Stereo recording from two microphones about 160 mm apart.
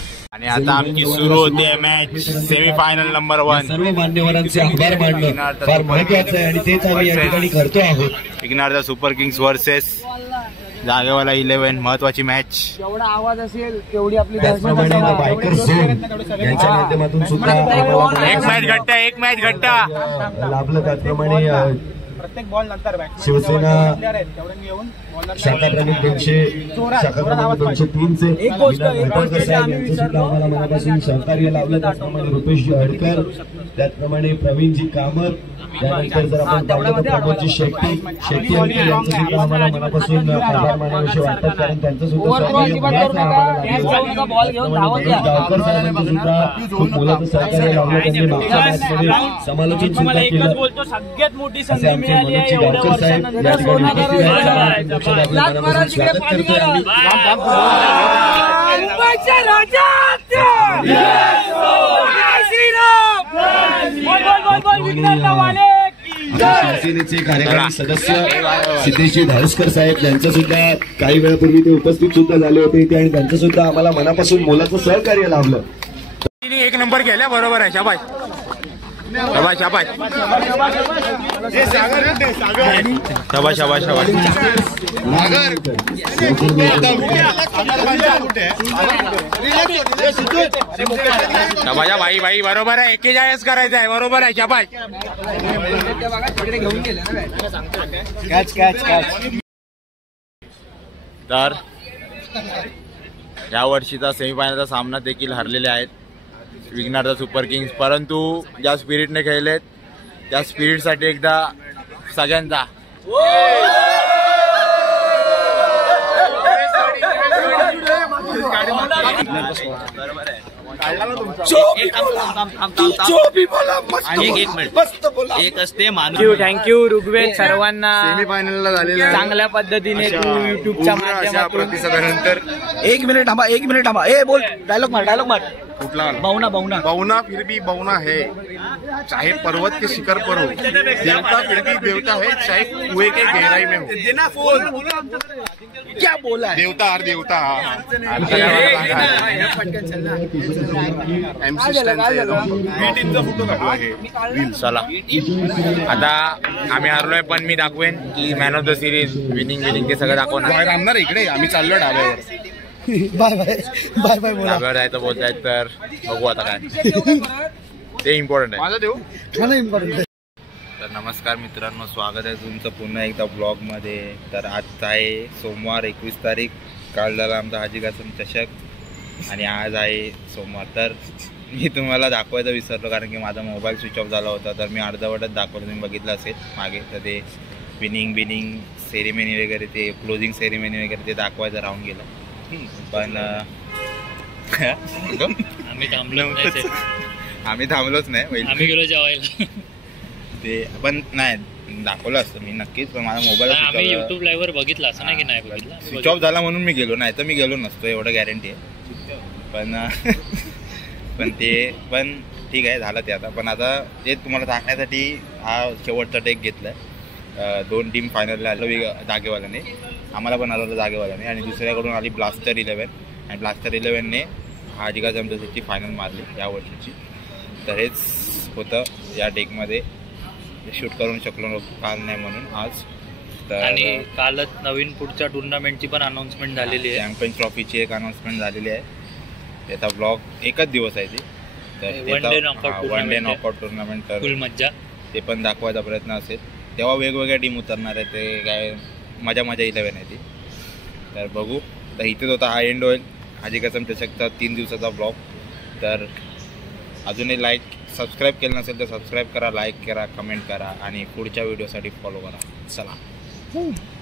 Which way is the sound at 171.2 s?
10° left (ahead or behind).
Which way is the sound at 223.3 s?
10° left (ahead or behind).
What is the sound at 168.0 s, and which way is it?
A man's voice, 10° left (ahead or behind).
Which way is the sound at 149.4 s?
90° left.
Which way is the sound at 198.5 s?
55° left (ahead or behind).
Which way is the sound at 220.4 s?
5° left (ahead or behind).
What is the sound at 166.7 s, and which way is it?
Speech, 30° left (ahead or behind).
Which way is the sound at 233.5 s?
50° right (ahead or behind).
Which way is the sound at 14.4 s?
35° left (ahead or behind).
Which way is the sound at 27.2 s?
15° left (ahead or behind).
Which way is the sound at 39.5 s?
40° left (ahead or behind).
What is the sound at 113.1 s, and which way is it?
Speech, 25° left (ahead or behind).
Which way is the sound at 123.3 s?
30° left (ahead or behind).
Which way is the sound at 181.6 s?
10° left (ahead or behind).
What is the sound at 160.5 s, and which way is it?
A man's voice, 90° left.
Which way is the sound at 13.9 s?
20° left (ahead or behind).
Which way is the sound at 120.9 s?
15° right (ahead or behind).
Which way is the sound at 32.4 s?
50° left (ahead or behind).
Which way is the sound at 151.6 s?
35° right (ahead or behind).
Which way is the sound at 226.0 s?
60° right (ahead or behind).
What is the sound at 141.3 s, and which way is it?
Speech, 35° left (ahead or behind).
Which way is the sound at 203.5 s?
45° left (ahead or behind).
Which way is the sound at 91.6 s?
10° left (ahead or behind).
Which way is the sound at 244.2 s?
40° left (ahead or behind).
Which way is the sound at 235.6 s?
20° left (ahead or behind).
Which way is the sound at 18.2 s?
5° left (ahead or behind).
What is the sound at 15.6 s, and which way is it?
A man's voice, 75° left (ahead or behind).